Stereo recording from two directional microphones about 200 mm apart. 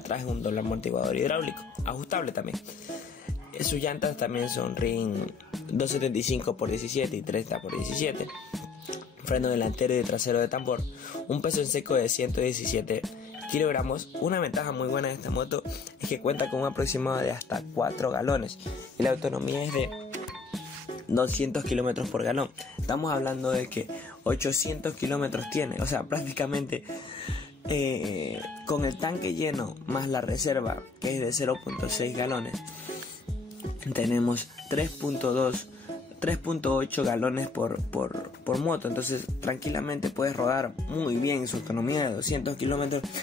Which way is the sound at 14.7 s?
60° left (ahead or behind).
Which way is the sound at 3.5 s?
45° left (ahead or behind).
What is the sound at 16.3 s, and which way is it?
Speech, 10° left (ahead or behind).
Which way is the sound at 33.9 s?
5° left (ahead or behind).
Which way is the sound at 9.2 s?
40° left (ahead or behind).